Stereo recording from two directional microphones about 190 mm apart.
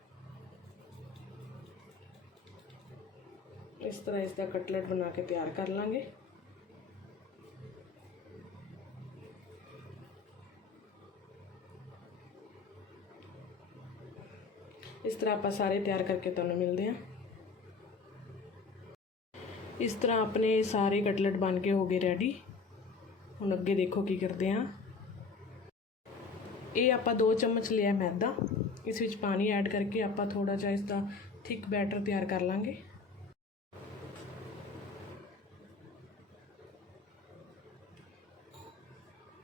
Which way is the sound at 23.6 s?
40° left (ahead or behind).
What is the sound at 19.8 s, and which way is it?
A woman's voice, 35° left (ahead or behind).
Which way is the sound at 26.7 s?
45° left (ahead or behind).